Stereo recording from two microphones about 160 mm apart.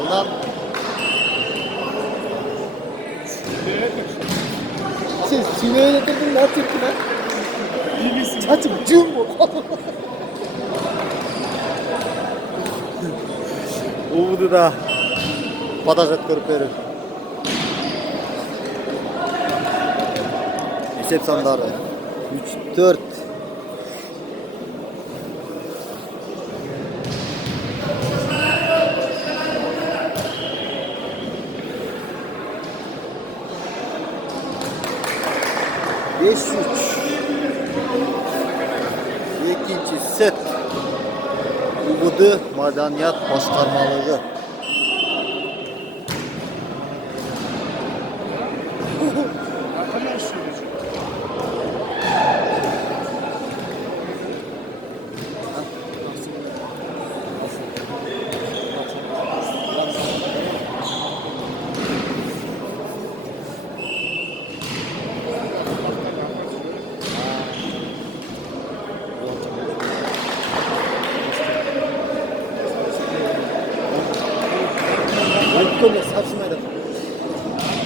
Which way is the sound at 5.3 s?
25° right (ahead or behind).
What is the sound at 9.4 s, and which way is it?
Speech, 40° right (ahead or behind).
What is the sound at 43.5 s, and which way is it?
Speech, 20° right (ahead or behind).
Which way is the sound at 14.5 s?
10° right (ahead or behind).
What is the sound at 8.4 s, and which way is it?
A woman's voice, 15° right (ahead or behind).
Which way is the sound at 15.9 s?
10° right (ahead or behind).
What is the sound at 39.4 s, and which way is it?
Speech, 10° right (ahead or behind).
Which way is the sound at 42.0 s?
25° right (ahead or behind).